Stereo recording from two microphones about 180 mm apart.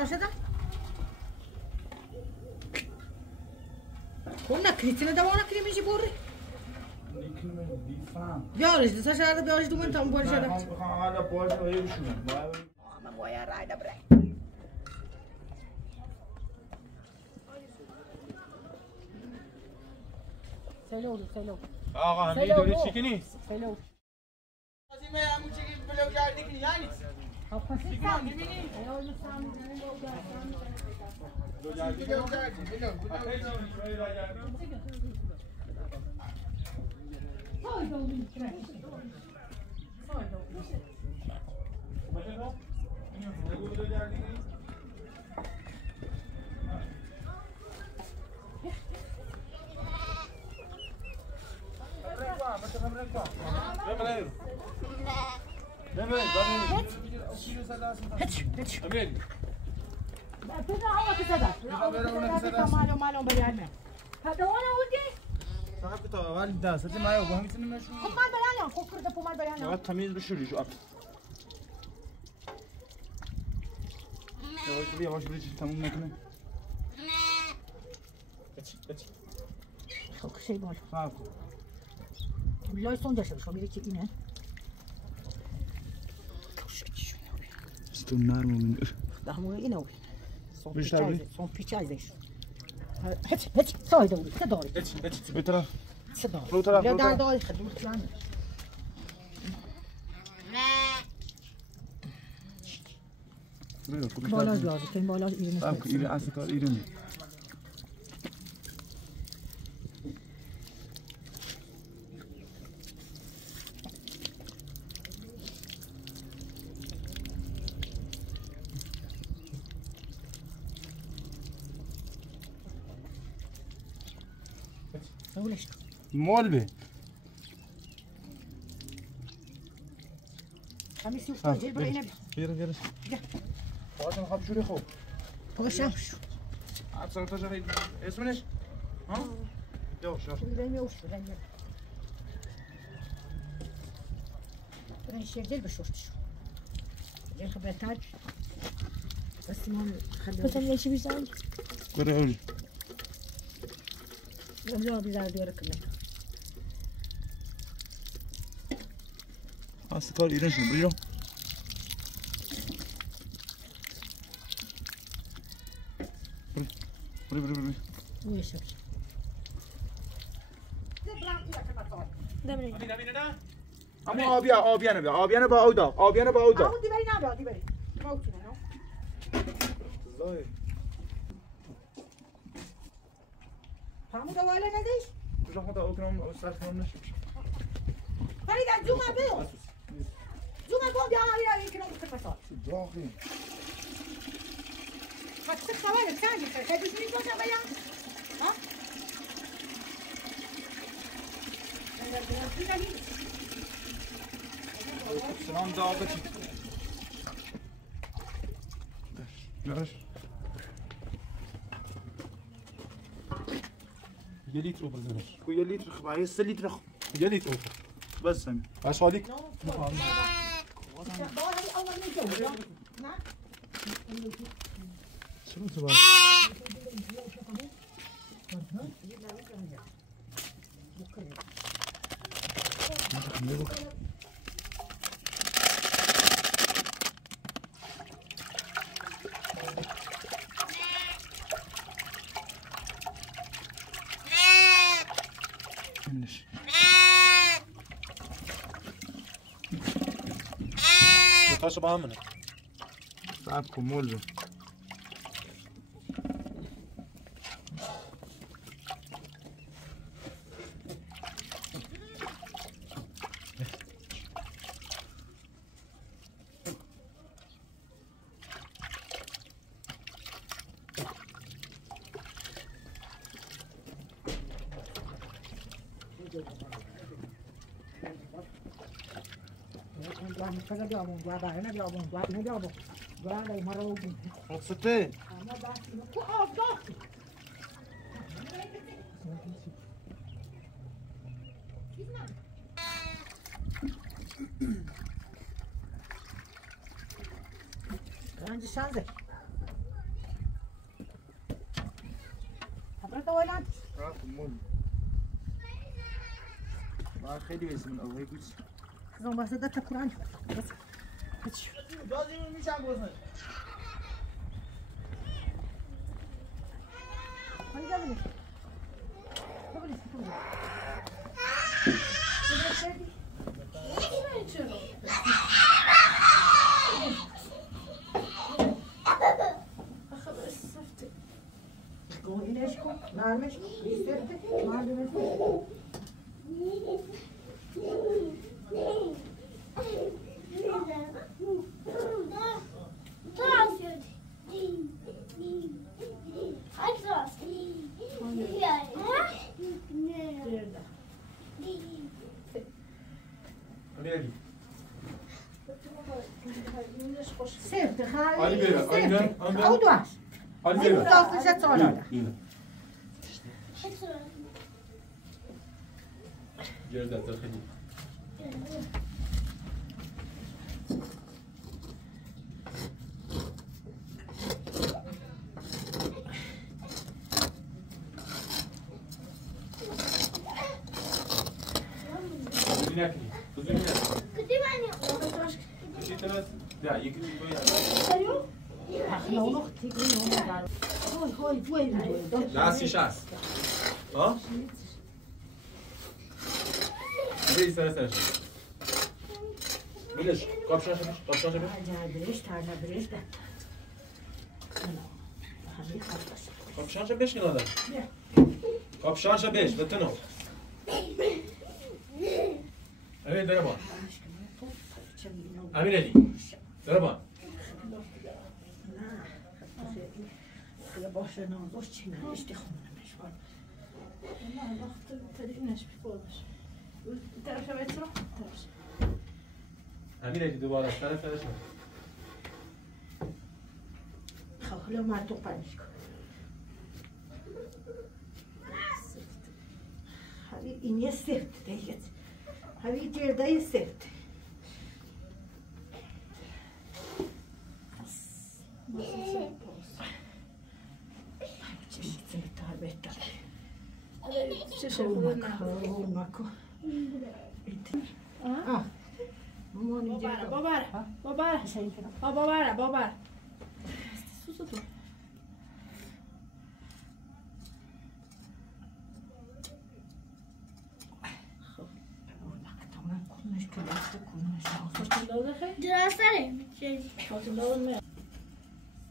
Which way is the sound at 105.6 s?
Centre (ahead or behind).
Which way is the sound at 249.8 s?
10° right (ahead or behind).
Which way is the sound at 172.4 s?
Centre (ahead or behind).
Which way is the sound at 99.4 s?
20° right (ahead or behind).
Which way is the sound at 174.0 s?
5° right (ahead or behind).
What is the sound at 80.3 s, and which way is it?
Speech, 30° right (ahead or behind).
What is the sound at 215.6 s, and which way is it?
Speech, 10° left (ahead or behind).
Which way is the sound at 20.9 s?
30° right (ahead or behind).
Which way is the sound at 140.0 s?
Centre (ahead or behind).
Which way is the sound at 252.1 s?
Centre (ahead or behind).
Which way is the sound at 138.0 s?
5° right (ahead or behind).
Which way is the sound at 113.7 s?
45° right (ahead or behind).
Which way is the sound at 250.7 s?
90° right.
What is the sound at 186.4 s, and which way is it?
Speech, 75° left (ahead or behind).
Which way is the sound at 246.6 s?
90° right.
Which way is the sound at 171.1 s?
30° left (ahead or behind).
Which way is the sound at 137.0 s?
Centre (ahead or behind).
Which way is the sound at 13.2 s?
40° right (ahead or behind).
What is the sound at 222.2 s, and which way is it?
Speech, 35° left (ahead or behind).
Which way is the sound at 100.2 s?
90° right.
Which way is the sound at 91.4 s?
45° right (ahead or behind).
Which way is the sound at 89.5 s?
30° right (ahead or behind).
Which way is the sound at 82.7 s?
20° right (ahead or behind).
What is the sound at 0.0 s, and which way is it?
Goat, 90° right.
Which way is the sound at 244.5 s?
90° right.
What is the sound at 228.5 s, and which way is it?
Speech, 60° right (ahead or behind).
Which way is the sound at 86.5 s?
40° right (ahead or behind).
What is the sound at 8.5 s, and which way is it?
A man's voice, 55° right (ahead or behind).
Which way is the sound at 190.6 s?
30° left (ahead or behind).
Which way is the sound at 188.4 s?
35° left (ahead or behind).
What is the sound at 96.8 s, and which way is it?
Speech, 35° right (ahead or behind).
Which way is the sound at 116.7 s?
10° right (ahead or behind).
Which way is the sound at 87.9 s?
45° left (ahead or behind).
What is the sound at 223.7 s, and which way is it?
Speech, centre (ahead or behind).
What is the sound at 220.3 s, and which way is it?
Goat, 60° right (ahead or behind).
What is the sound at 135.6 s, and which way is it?
Speech, 45° left (ahead or behind).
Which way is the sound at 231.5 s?
Centre (ahead or behind).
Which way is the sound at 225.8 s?
45° right (ahead or behind).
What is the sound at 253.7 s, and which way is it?
Trickle, 5° left (ahead or behind).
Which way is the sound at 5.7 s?
55° right (ahead or behind).